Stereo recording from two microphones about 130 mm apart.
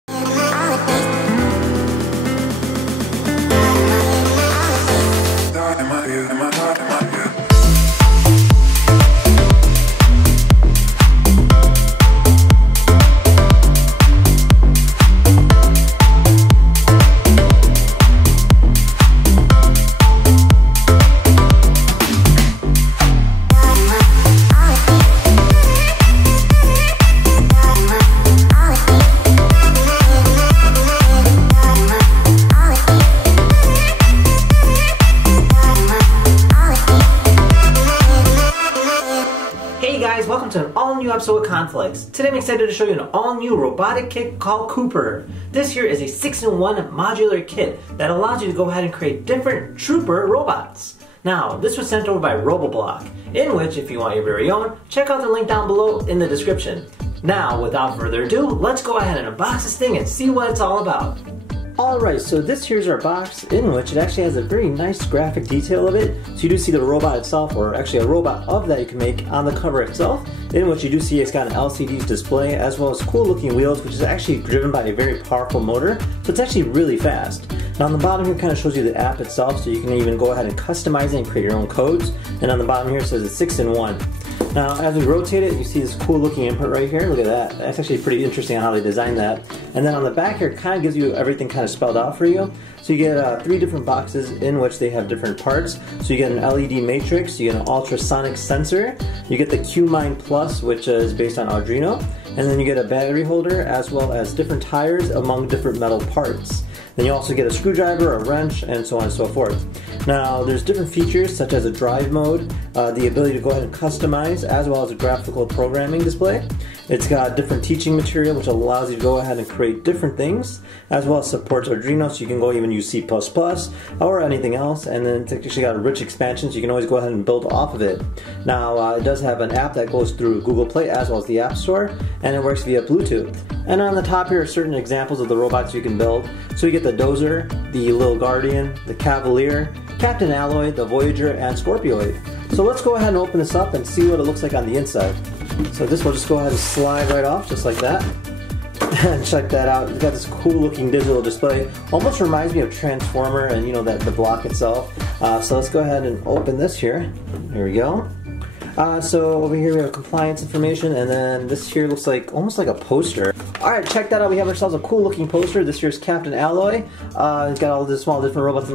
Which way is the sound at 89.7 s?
35° left (ahead or behind).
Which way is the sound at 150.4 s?
Centre (ahead or behind).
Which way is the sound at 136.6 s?
45° left (ahead or behind).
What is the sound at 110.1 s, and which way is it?
Speech, 45° left (ahead or behind).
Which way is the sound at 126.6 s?
45° left (ahead or behind).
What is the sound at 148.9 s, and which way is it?
Speech, 45° left (ahead or behind).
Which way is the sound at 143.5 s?
Centre (ahead or behind).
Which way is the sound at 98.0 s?
50° left (ahead or behind).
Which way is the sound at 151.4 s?
40° left (ahead or behind).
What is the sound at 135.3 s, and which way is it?
Speech, 50° left (ahead or behind).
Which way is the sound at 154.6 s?
45° left (ahead or behind).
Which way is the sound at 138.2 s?
35° left (ahead or behind).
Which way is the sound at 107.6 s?
40° left (ahead or behind).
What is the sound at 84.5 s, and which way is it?
Speech, 45° left (ahead or behind).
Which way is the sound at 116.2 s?
45° left (ahead or behind).